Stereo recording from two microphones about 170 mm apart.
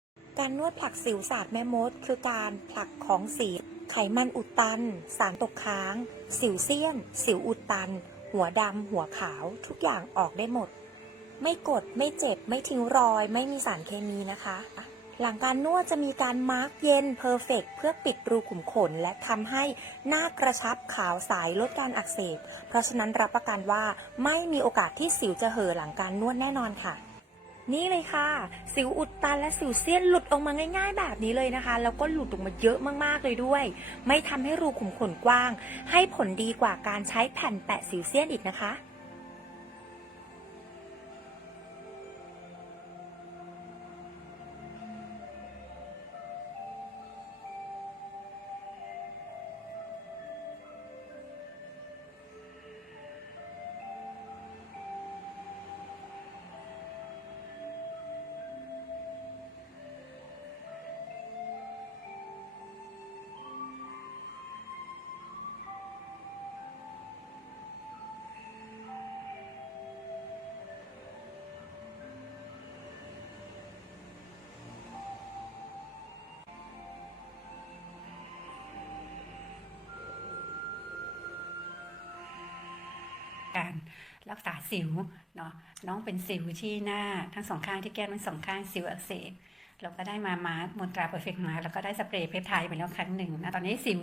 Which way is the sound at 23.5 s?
15° right (ahead or behind).